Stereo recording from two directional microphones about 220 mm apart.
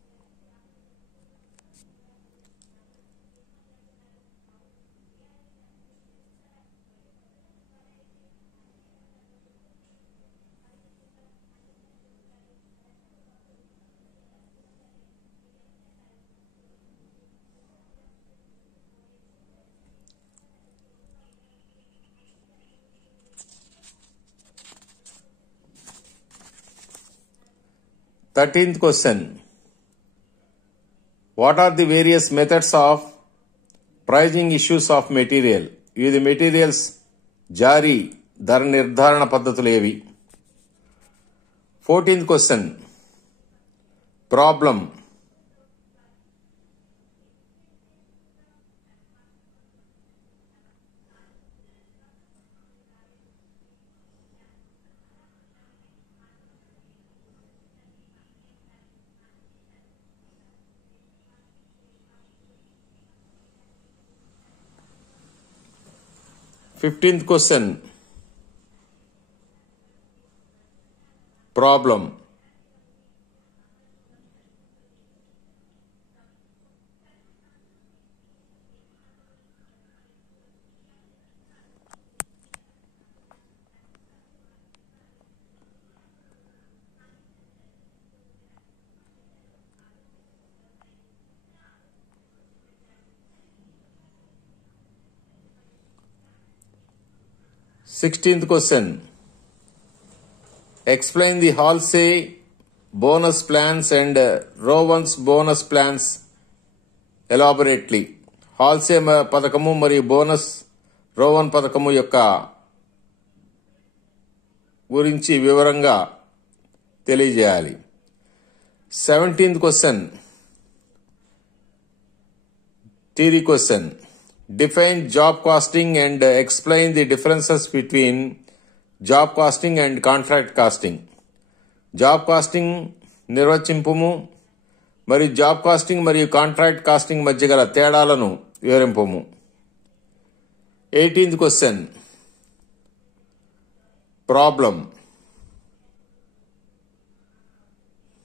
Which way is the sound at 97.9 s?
20° left (ahead or behind).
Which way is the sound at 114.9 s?
20° left (ahead or behind).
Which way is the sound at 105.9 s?
20° left (ahead or behind).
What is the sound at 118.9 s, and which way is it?
A man's voice, 20° left (ahead or behind).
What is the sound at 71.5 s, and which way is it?
Speech, 25° left (ahead or behind).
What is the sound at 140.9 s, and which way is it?
A man's voice, 20° left (ahead or behind).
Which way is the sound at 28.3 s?
15° left (ahead or behind).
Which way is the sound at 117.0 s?
20° left (ahead or behind).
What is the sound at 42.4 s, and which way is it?
Speech, 15° left (ahead or behind).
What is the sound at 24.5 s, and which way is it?
Writing, 5° left (ahead or behind).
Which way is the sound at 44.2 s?
15° left (ahead or behind).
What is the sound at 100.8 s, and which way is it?
Speech, 20° left (ahead or behind).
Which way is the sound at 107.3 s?
20° left (ahead or behind).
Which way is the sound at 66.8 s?
25° left (ahead or behind).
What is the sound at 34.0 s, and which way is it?
Speech, 15° left (ahead or behind).